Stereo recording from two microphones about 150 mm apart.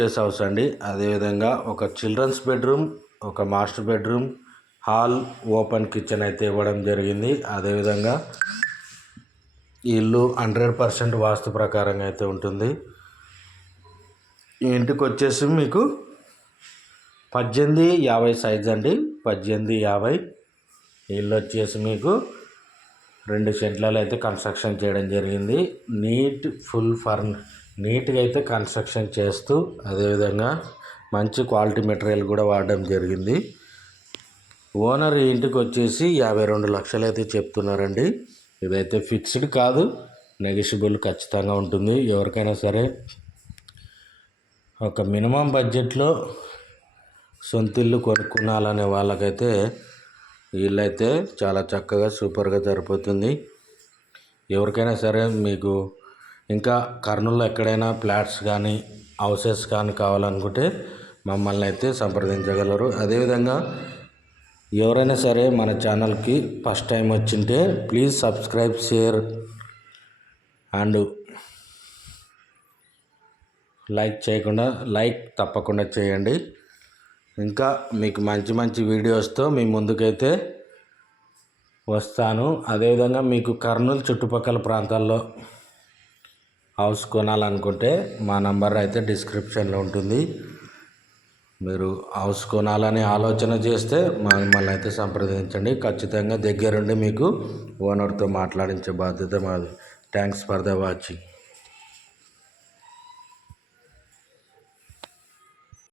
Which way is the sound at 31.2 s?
10° left (ahead or behind).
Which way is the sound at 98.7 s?
20° left (ahead or behind).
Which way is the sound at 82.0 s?
15° left (ahead or behind).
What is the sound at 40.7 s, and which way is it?
Speech, 50° left (ahead or behind).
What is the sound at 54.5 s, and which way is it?
Speech, 5° left (ahead or behind).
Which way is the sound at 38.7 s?
40° left (ahead or behind).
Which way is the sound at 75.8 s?
15° right (ahead or behind).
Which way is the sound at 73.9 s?
20° left (ahead or behind).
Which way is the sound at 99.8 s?
10° left (ahead or behind).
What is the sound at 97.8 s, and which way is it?
Speech, 10° right (ahead or behind).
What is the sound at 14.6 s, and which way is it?
Speech, 10° right (ahead or behind).